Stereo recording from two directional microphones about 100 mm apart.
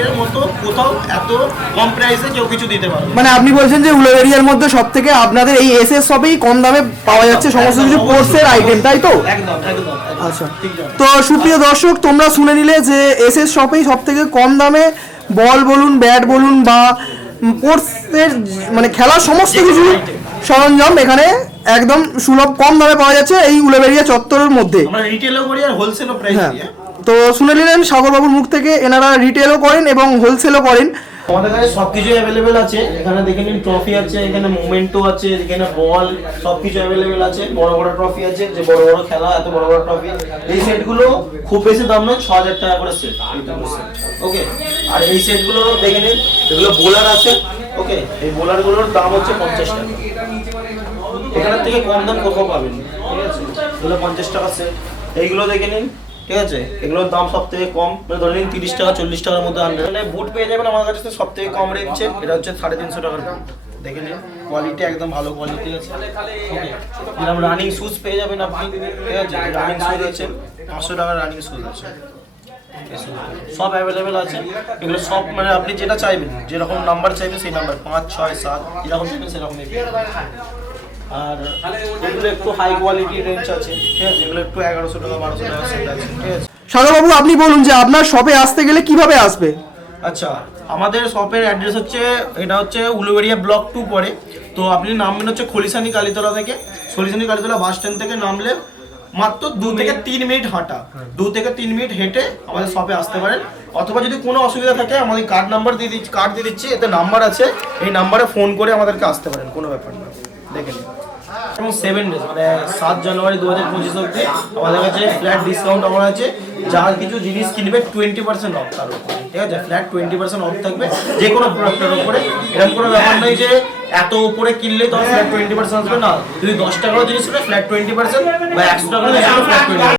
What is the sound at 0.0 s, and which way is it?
Speech, centre (ahead or behind).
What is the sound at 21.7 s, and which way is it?
Speech, centre (ahead or behind).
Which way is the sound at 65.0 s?
Centre (ahead or behind).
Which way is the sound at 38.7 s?
15° right (ahead or behind).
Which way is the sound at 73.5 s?
5° left (ahead or behind).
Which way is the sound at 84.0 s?
10° right (ahead or behind).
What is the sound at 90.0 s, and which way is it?
A man's voice, 10° right (ahead or behind).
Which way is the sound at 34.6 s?
10° left (ahead or behind).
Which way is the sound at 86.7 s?
Centre (ahead or behind).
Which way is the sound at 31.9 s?
5° right (ahead or behind).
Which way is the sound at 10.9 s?
Centre (ahead or behind).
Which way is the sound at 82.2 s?
5° left (ahead or behind).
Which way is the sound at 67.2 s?
5° left (ahead or behind).